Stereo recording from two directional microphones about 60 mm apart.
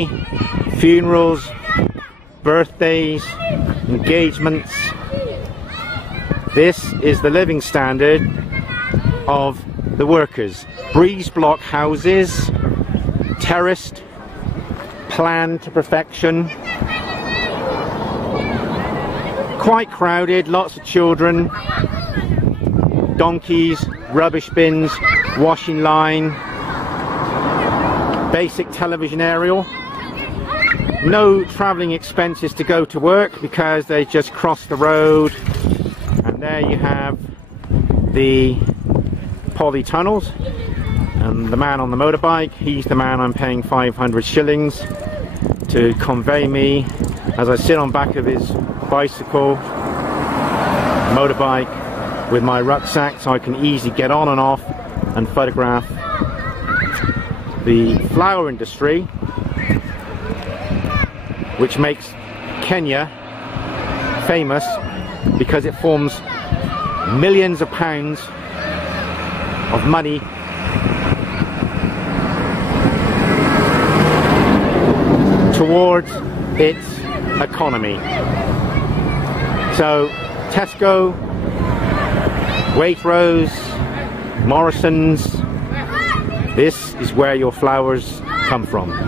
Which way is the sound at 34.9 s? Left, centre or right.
Left.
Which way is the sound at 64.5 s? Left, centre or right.
Left.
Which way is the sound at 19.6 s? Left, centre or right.
Centre.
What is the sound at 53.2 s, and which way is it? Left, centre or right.
A man's voice, left.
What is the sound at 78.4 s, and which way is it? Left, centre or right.
Boat, left.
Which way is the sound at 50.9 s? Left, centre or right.
Centre.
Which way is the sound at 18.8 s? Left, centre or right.
Right.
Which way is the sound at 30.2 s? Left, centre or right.
Right.